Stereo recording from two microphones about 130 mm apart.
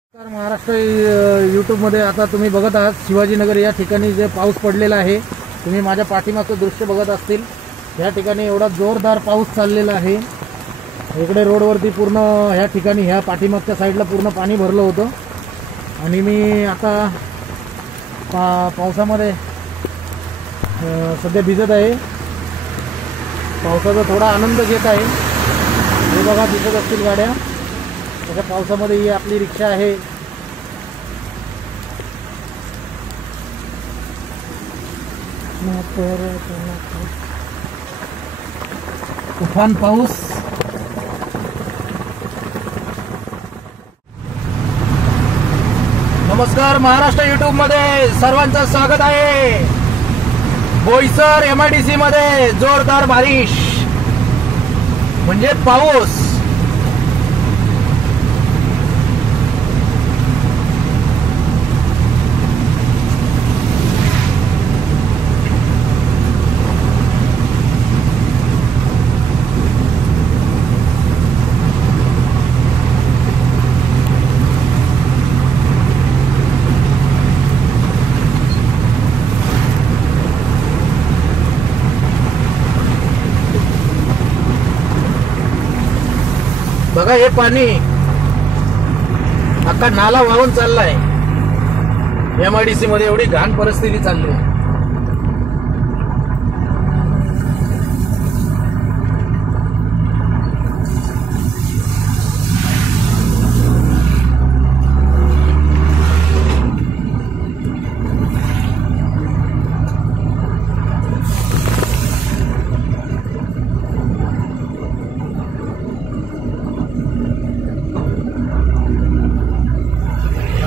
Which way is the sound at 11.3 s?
30° right (ahead or behind).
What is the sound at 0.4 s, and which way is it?
Speech, 30° right (ahead or behind).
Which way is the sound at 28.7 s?
25° right (ahead or behind).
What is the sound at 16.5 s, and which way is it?
Speech, 20° right (ahead or behind).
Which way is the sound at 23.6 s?
15° right (ahead or behind).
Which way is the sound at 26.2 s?
25° right (ahead or behind).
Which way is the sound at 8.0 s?
25° right (ahead or behind).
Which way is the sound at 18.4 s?
20° right (ahead or behind).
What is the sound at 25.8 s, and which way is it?
Vehicle, 30° right (ahead or behind).